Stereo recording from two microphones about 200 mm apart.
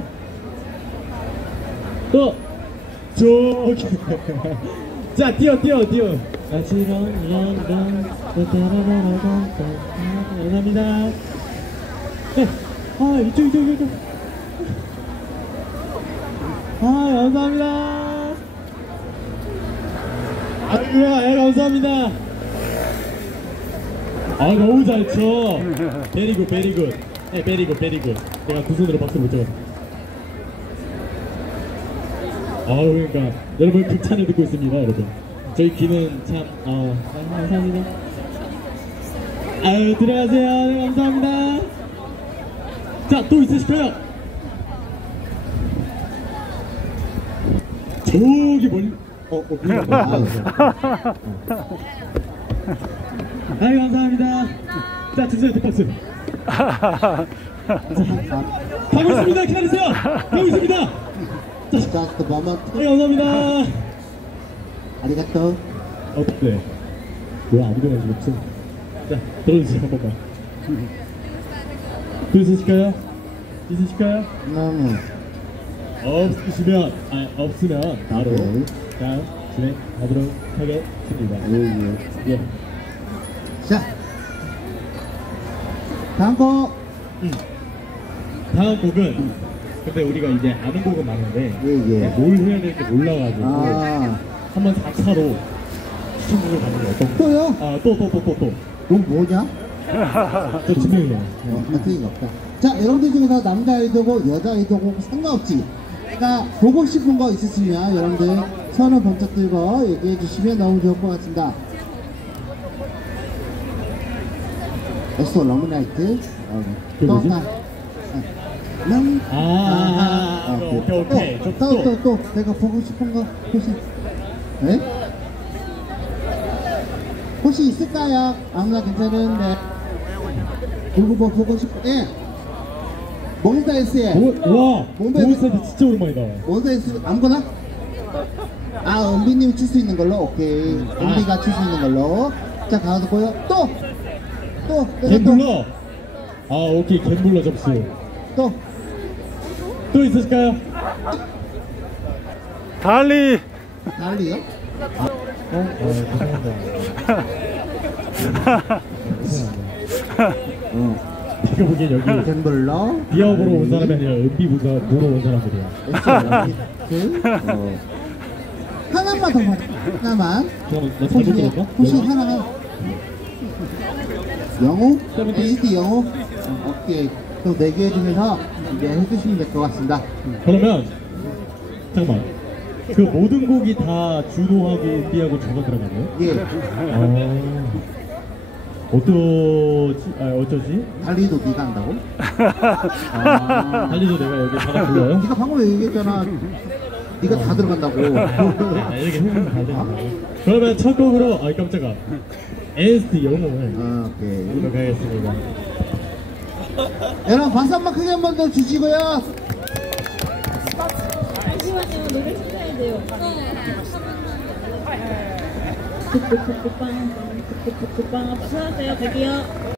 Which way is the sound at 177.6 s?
10° right (ahead or behind).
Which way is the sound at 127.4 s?
20° right (ahead or behind).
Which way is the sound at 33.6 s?
30° right (ahead or behind).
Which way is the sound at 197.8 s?
Centre (ahead or behind).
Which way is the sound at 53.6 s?
55° right (ahead or behind).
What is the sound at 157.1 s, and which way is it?
Speech, centre (ahead or behind).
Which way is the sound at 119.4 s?
10° right (ahead or behind).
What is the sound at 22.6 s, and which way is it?
Vehicle, 50° left (ahead or behind).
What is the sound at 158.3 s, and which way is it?
Speech, centre (ahead or behind).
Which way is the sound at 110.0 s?
25° right (ahead or behind).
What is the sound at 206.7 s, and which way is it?
Speech, 30° right (ahead or behind).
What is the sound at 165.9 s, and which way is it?
Speech, centre (ahead or behind).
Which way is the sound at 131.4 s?
55° right (ahead or behind).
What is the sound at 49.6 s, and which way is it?
Speech, centre (ahead or behind).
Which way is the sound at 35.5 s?
30° right (ahead or behind).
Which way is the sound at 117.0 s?
25° right (ahead or behind).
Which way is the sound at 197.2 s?
10° right (ahead or behind).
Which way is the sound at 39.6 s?
35° right (ahead or behind).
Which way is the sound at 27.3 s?
25° right (ahead or behind).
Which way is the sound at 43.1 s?
30° right (ahead or behind).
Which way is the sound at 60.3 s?
30° right (ahead or behind).